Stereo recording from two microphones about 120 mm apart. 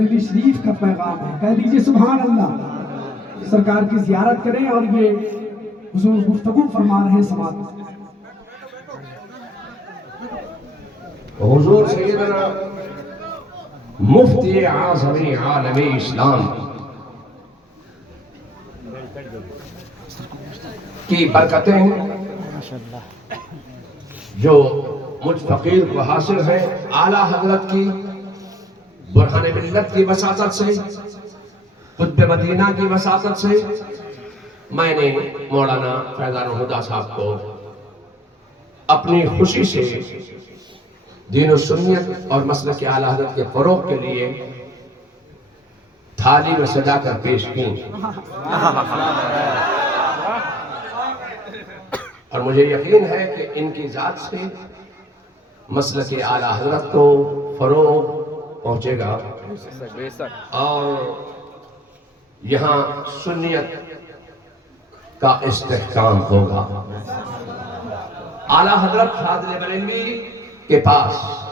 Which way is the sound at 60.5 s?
20° right (ahead or behind).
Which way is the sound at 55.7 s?
25° right (ahead or behind).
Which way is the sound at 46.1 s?
25° right (ahead or behind).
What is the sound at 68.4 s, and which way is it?
A man's voice, 25° right (ahead or behind).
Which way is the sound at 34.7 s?
10° right (ahead or behind).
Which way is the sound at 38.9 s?
15° right (ahead or behind).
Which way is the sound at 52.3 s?
25° right (ahead or behind).